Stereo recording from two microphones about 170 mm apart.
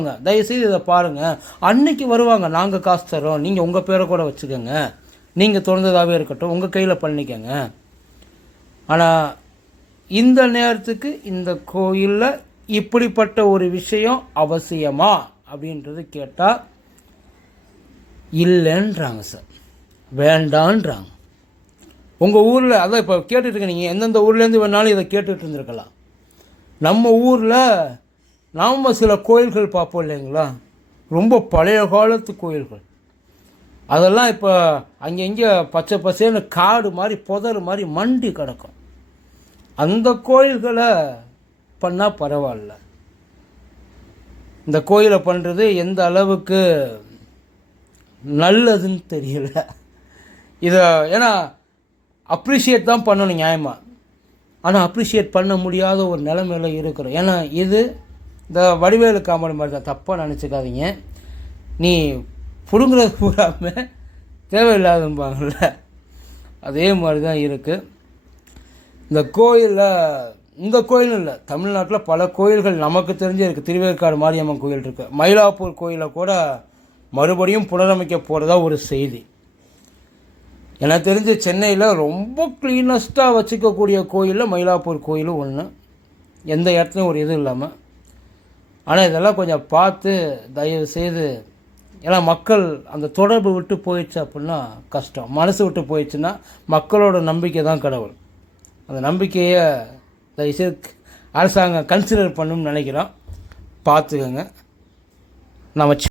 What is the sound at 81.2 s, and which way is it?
A man's voice, 25° left (ahead or behind).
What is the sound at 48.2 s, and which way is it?
A man's voice, 10° left (ahead or behind).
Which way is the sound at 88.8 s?
10° left (ahead or behind).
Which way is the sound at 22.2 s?
10° left (ahead or behind).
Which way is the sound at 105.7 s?
Centre (ahead or behind).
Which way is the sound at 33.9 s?
10° left (ahead or behind).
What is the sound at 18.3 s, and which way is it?
Speech, 5° left (ahead or behind).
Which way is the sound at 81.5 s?
10° left (ahead or behind).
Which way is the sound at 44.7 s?
5° left (ahead or behind).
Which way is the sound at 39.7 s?
15° left (ahead or behind).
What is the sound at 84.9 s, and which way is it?
A man's voice, 10° left (ahead or behind).